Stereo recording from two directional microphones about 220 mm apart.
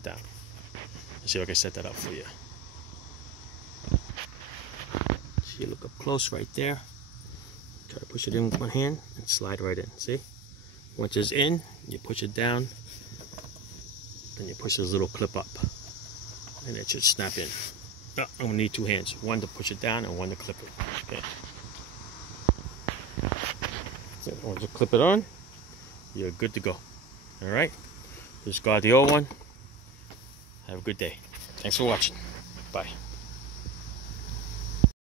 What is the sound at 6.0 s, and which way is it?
Speech, 25° left (ahead or behind).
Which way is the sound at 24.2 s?
10° left (ahead or behind).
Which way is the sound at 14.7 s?
15° left (ahead or behind).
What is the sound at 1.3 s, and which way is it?
Speech, centre (ahead or behind).